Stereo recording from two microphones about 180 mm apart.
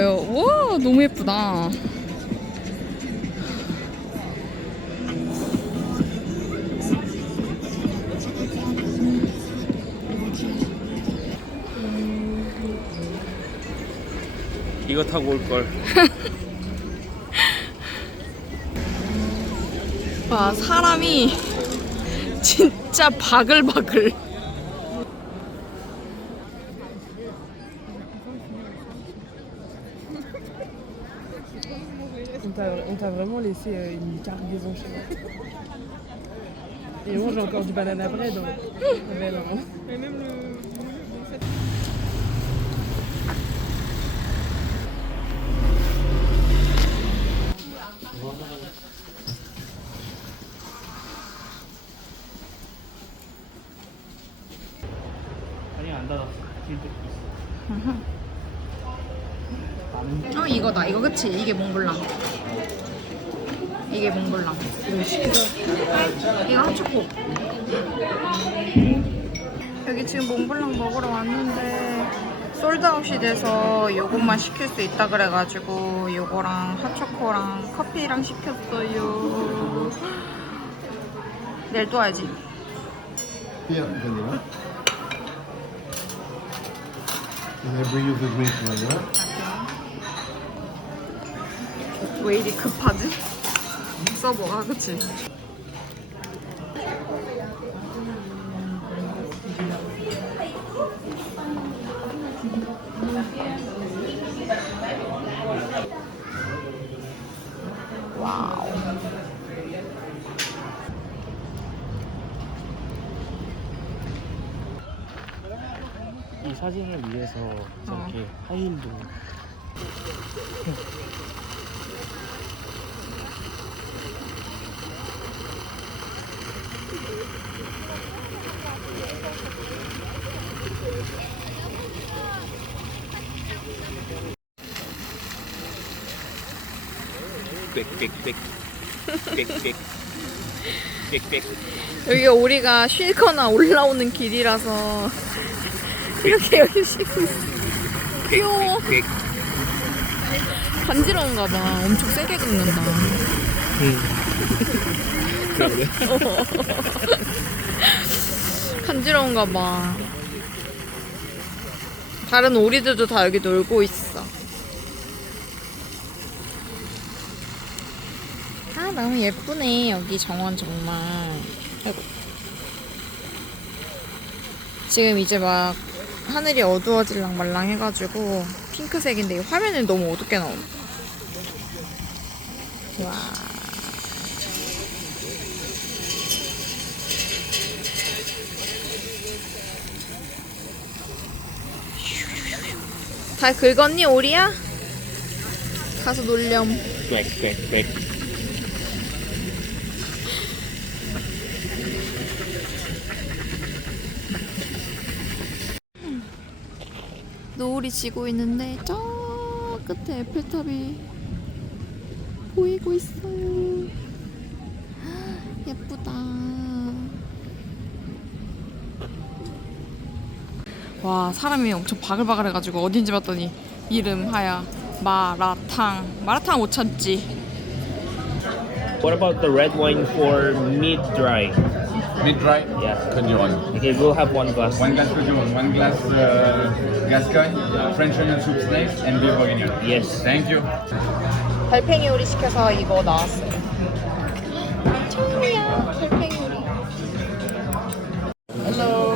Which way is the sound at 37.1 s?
60° right (ahead or behind).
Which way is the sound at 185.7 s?
55° right (ahead or behind).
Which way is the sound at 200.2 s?
25° left (ahead or behind).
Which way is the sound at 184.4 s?
50° right (ahead or behind).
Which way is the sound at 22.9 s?
Centre (ahead or behind).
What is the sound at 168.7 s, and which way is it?
Speech, 15° right (ahead or behind).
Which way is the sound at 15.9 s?
5° left (ahead or behind).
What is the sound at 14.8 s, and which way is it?
Speech, 15° right (ahead or behind).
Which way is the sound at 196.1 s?
20° left (ahead or behind).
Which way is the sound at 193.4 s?
5° left (ahead or behind).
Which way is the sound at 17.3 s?
5° left (ahead or behind).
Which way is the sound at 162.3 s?
Centre (ahead or behind).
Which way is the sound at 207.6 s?
5° left (ahead or behind).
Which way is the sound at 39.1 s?
55° right (ahead or behind).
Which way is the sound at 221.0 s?
5° right (ahead or behind).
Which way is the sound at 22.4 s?
Centre (ahead or behind).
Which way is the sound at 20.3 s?
5° right (ahead or behind).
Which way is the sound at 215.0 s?
5° left (ahead or behind).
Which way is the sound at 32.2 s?
60° right (ahead or behind).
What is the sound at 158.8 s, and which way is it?
Speech, 5° right (ahead or behind).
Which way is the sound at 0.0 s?
Centre (ahead or behind).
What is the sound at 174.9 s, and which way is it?
Speech, 30° right (ahead or behind).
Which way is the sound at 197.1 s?
35° left (ahead or behind).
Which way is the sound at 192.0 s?
Centre (ahead or behind).